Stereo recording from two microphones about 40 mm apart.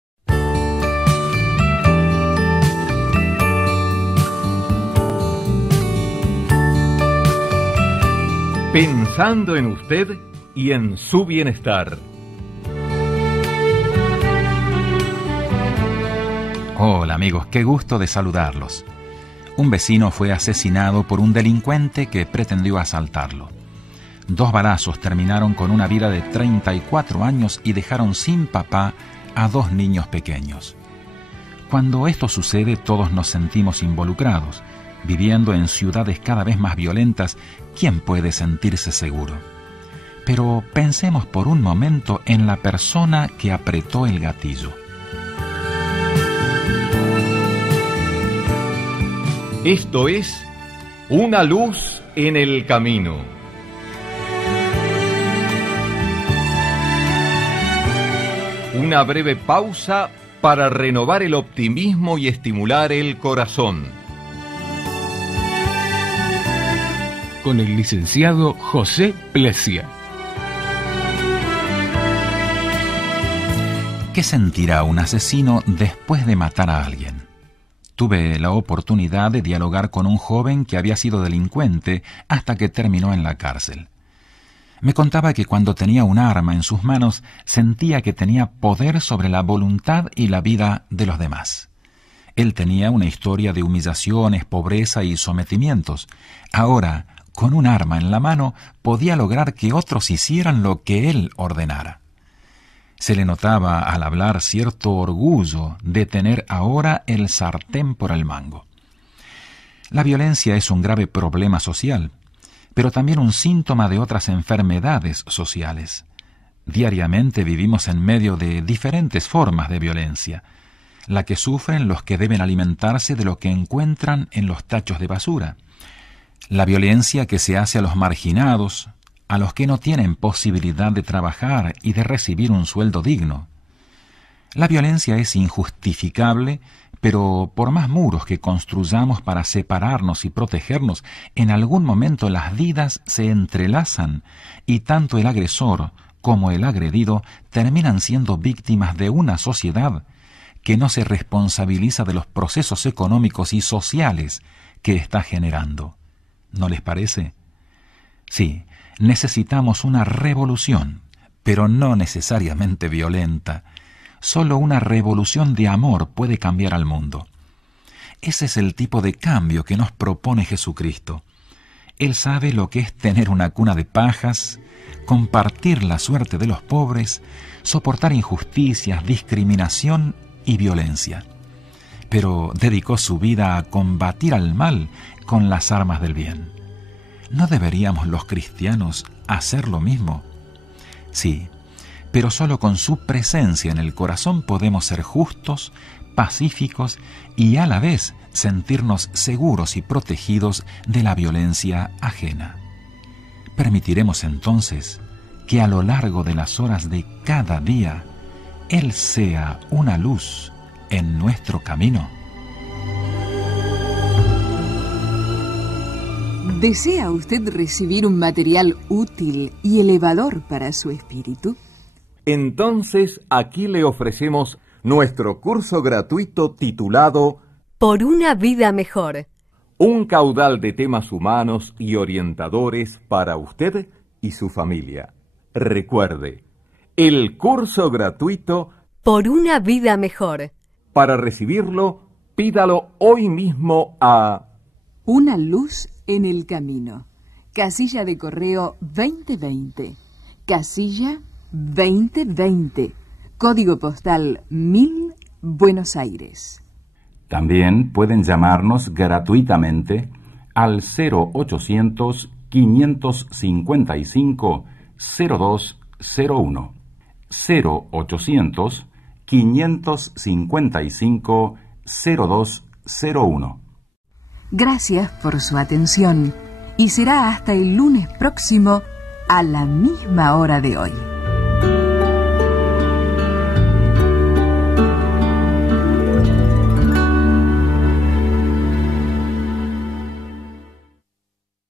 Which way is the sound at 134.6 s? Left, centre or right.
Centre.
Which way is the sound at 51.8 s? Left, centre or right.
Right.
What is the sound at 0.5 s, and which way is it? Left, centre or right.
Music, centre.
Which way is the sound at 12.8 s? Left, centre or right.
Centre.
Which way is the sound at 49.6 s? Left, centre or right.
Right.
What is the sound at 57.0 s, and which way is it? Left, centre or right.
Music, centre.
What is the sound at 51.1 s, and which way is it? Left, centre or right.
Speech, right.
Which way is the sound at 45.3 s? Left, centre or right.
Centre.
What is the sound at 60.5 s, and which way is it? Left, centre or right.
Speech, right.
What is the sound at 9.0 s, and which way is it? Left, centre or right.
Speech, right.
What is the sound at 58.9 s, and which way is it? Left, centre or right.
A man's voice, right.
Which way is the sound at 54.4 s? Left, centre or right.
Centre.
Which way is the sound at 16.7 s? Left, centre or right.
Right.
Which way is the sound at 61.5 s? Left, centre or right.
Centre.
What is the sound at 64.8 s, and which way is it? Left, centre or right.
Music, centre.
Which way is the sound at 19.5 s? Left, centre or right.
Centre.